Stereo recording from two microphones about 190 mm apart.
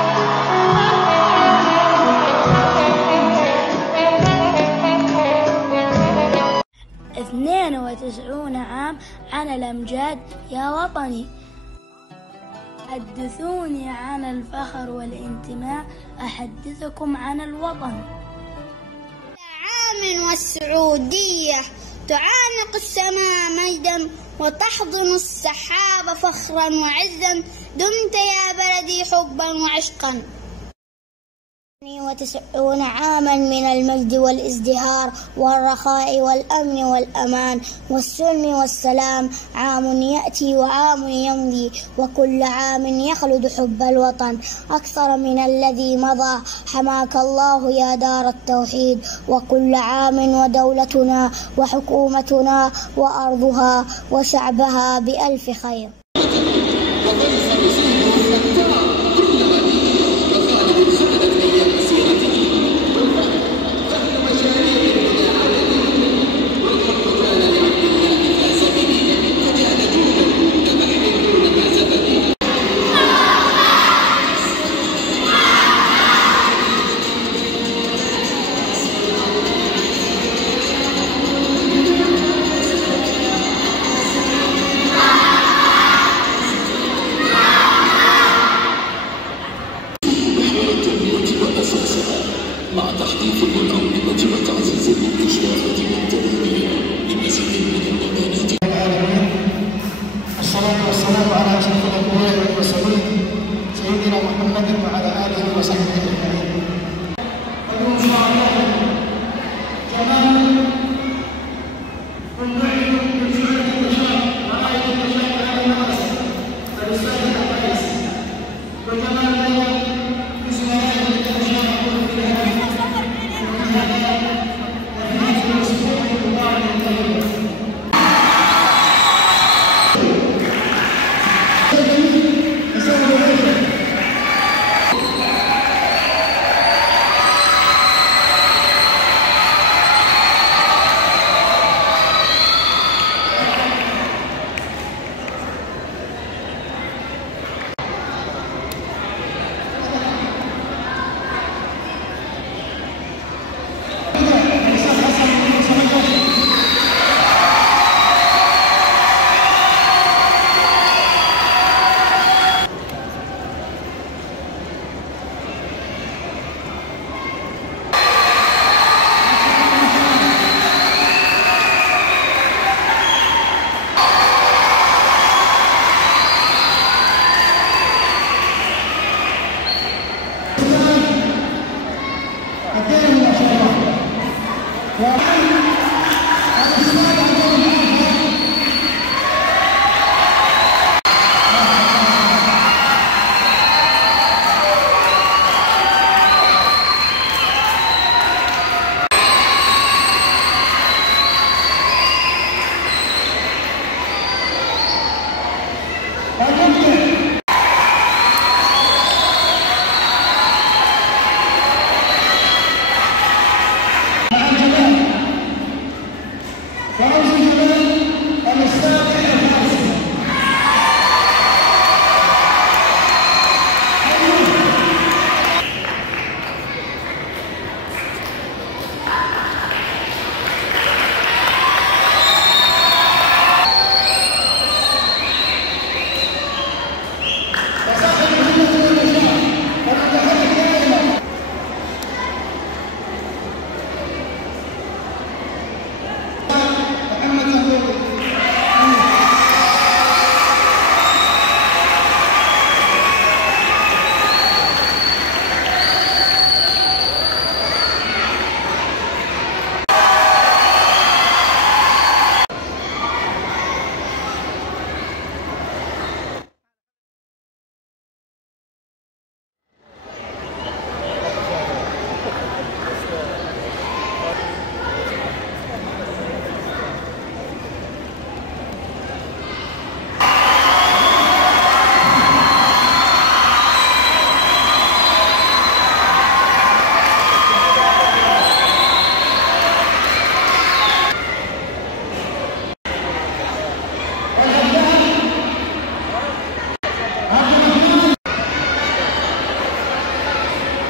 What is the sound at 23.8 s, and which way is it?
Speech, 40° right (ahead or behind).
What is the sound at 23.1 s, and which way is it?
Child singing, 40° right (ahead or behind).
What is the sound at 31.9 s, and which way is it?
Speech, 30° right (ahead or behind).